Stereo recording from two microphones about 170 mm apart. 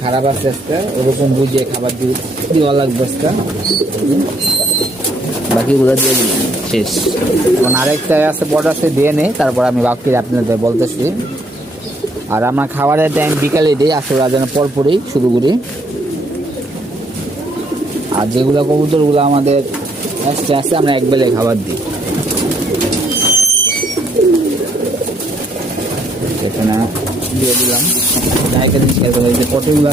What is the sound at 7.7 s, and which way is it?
Speech, 10° right (ahead or behind).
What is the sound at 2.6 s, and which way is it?
Speech, 30° right (ahead or behind).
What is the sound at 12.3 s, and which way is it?
Speech, 15° right (ahead or behind).